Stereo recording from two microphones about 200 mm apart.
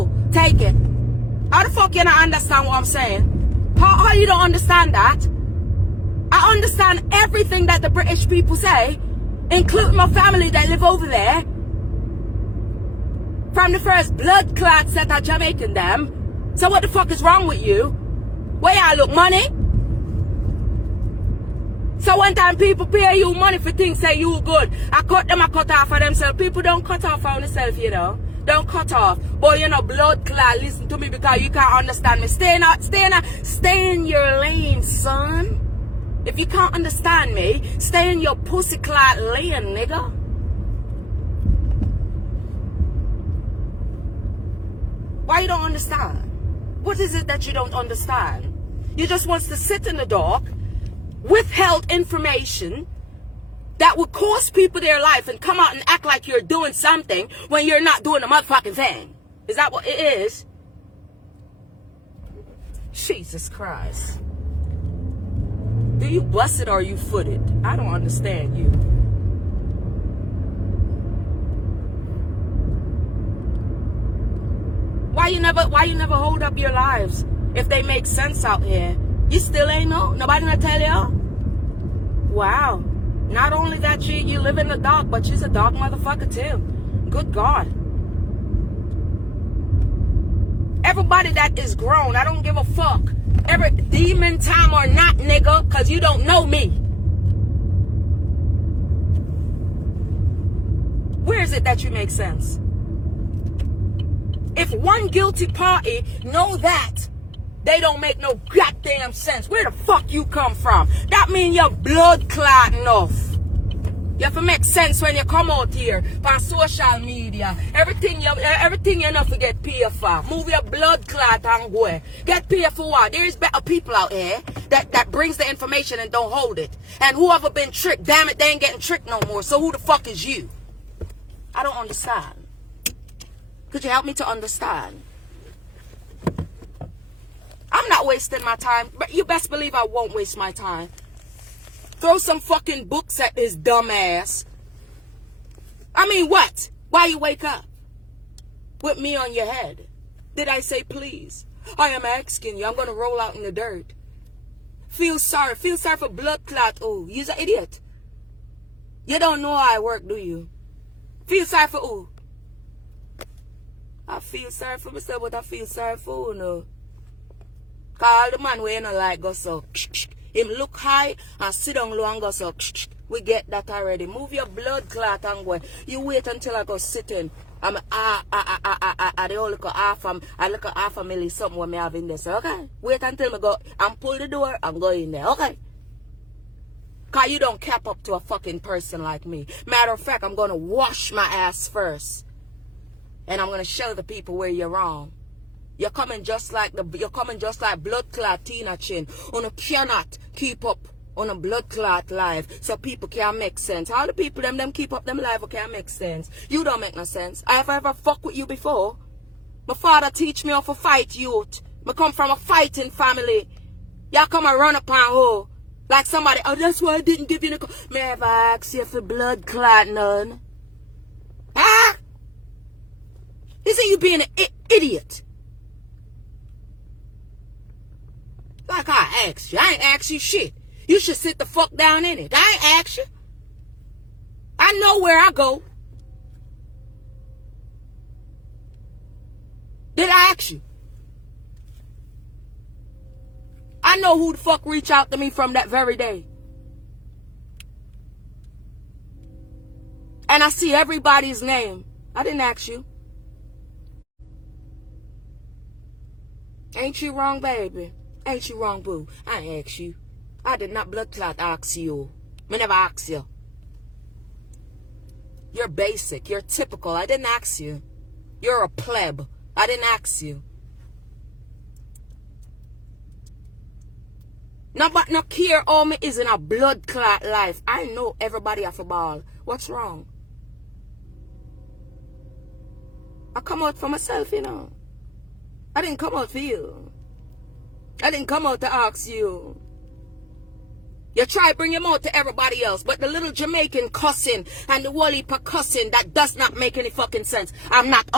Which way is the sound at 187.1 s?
10° right (ahead or behind).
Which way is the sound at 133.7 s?
Centre (ahead or behind).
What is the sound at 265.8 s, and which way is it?
Speech, 15° right (ahead or behind).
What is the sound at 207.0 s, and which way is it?
Speech, 15° right (ahead or behind).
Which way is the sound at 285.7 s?
10° right (ahead or behind).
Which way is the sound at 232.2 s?
15° right (ahead or behind).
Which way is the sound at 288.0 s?
15° right (ahead or behind).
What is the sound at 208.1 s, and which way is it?
Speech, 30° right (ahead or behind).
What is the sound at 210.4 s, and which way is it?
Speech, 30° right (ahead or behind).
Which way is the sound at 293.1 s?
15° right (ahead or behind).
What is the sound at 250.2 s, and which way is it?
Speech, 10° right (ahead or behind).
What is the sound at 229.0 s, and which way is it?
Speech, 10° right (ahead or behind).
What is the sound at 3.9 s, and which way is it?
Speech, 10° right (ahead or behind).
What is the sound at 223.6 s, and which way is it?
Speech, 15° right (ahead or behind).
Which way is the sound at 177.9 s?
15° right (ahead or behind).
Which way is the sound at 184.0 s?
10° right (ahead or behind).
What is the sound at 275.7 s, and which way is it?
Speech, 15° right (ahead or behind).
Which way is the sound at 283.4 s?
10° right (ahead or behind).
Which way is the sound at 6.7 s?
10° right (ahead or behind).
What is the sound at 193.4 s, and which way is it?
Speech, 10° right (ahead or behind).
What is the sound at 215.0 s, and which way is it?
Speech, 15° right (ahead or behind).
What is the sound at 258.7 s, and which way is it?
Speech, 30° right (ahead or behind).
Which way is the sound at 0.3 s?
10° right (ahead or behind).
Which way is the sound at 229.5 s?
10° right (ahead or behind).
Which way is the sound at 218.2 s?
15° right (ahead or behind).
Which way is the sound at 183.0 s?
10° right (ahead or behind).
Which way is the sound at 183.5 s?
10° right (ahead or behind).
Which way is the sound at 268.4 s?
15° right (ahead or behind).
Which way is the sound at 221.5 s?
15° right (ahead or behind).